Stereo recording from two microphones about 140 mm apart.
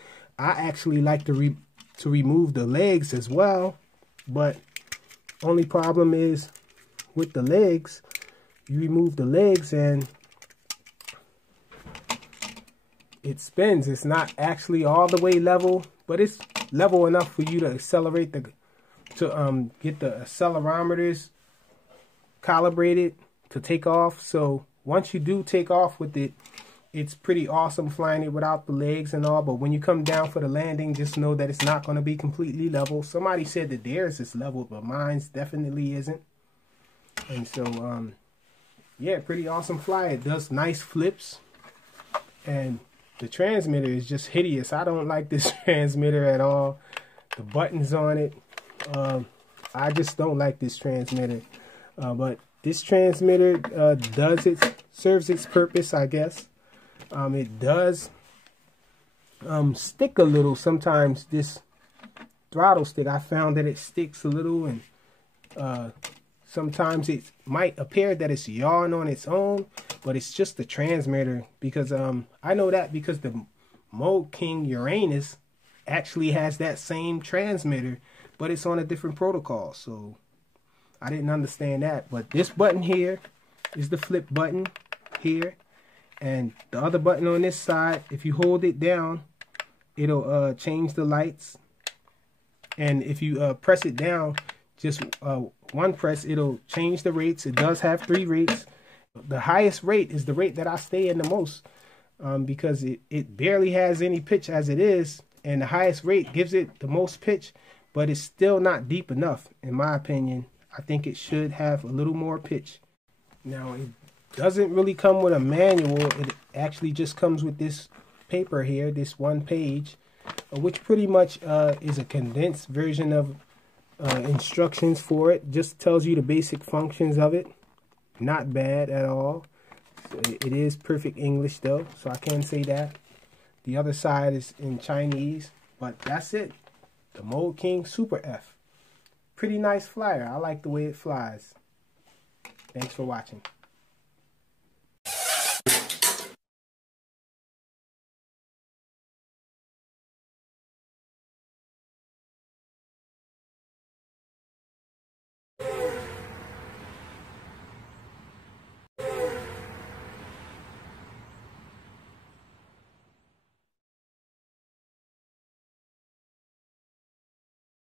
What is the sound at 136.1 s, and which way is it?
Speech, 15° left (ahead or behind).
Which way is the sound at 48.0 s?
15° left (ahead or behind).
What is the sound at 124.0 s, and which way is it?
Speech, 20° left (ahead or behind).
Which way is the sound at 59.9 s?
15° right (ahead or behind).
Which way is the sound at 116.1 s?
15° left (ahead or behind).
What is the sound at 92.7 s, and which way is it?
Speech, 5° right (ahead or behind).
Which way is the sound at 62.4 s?
20° right (ahead or behind).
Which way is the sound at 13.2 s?
15° left (ahead or behind).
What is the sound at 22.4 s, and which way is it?
Speech, 15° left (ahead or behind).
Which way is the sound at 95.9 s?
5° right (ahead or behind).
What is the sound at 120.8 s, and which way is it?
Speech, centre (ahead or behind).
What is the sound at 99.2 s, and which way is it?
Speech, 5° left (ahead or behind).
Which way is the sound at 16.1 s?
10° left (ahead or behind).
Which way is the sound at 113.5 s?
10° left (ahead or behind).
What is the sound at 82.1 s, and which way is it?
Speech, 10° right (ahead or behind).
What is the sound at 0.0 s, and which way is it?
Speech, 30° left (ahead or behind).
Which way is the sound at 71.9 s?
Centre (ahead or behind).